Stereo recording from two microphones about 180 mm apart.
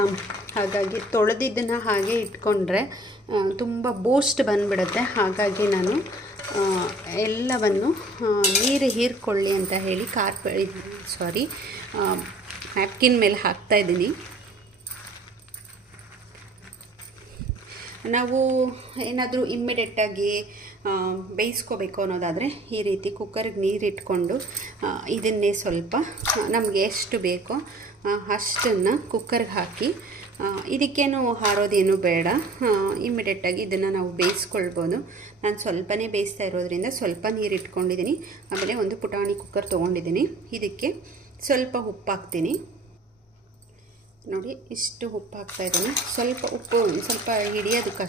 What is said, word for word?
ಹಾಗಾಗಿ ತೊಳೆದಿದ್ದನ್ನು ಹಾಗೆ ಇಟ್ಕೊಂಡ್ರೆ ತುಂಬ ಬೂಸ್ಟ್ ಬಂದುಬಿಡುತ್ತೆ. ಹಾಗಾಗಿ ನಾನು ಎಲ್ಲವನ್ನು ನೀರು ಹೀರ್ಕೊಳ್ಳಿ ಅಂತ ಹೇಳಿ ಕಾರ್ಪೆ ಸಾರಿ ನ್ಯಾಪ್ಕಿನ್ ಮೇಲೆ ಹಾಕ್ತಾಯಿದ್ದೀನಿ. ನಾವು ಏನಾದರೂ ಇಮ್ಮಿಡಿಯೇಟಾಗಿ ಬೇಯಿಸ್ಕೋಬೇಕು ಅನ್ನೋದಾದರೆ ಈ ರೀತಿ ಕುಕ್ಕರ್ಗೆ ನೀರು ಇಟ್ಕೊಂಡು ಇದನ್ನೇ ಸ್ವಲ್ಪ ನಮಗೆ ಎಷ್ಟು ಬೇಕೋ ಅಷ್ಟನ್ನು ಕುಕ್ಕರ್ಗೆ ಹಾಕಿ, ಇದಕ್ಕೇನು ಹಾರೋದೇನು ಬೇಡ, ಇಮ್ಮಿಡಿಯೇಟಾಗಿ ಇದನ್ನು ನಾವು ಬೇಯಿಸ್ಕೊಳ್ಬೋದು. ನಾನು ಸ್ವಲ್ಪನೇ ಬೇಯಿಸ್ತಾ ಇರೋದ್ರಿಂದ ಸ್ವಲ್ಪ ನೀರು ಇಟ್ಕೊಂಡಿದ್ದೀನಿ. ಆಮೇಲೆ ಒಂದು ಪುಟಾಣಿ ಕುಕ್ಕರ್ ತೊಗೊಂಡಿದ್ದೀನಿ. ಇದಕ್ಕೆ ಸ್ವಲ್ಪ ಉಪ್ಪು ಹಾಕ್ತೀನಿ. ನೋಡಿ, ಇಷ್ಟು ಉಪ್ಪು ಹಾಕ್ತಾಯಿದ್ದೀನಿ. ಸ್ವಲ್ಪ ಉಪ್ಪು ಸ್ವಲ್ಪ ಹಿಡಿಯೋದು ಕಷ್ಟ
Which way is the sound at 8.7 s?
Centre (ahead or behind).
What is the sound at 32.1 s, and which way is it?
Speech, 55° right (ahead or behind).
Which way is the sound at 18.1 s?
40° right (ahead or behind).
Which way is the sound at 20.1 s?
50° right (ahead or behind).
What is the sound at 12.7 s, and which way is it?
A woman's voice, 55° right (ahead or behind).